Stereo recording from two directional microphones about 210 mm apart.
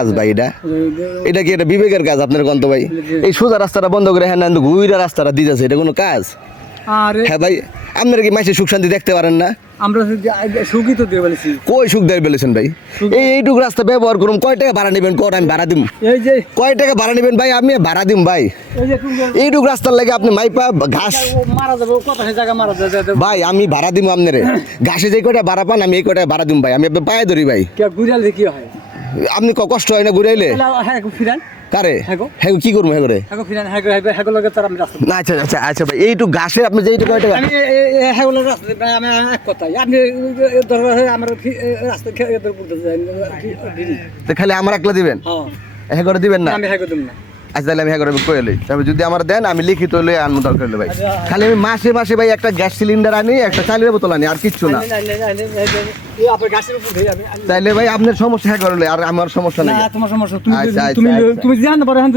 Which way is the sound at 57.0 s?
10° left (ahead or behind).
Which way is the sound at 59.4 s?
15° left (ahead or behind).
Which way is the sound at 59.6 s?
35° left (ahead or behind).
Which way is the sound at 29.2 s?
40° left (ahead or behind).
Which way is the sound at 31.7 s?
45° left (ahead or behind).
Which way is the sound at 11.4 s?
45° left (ahead or behind).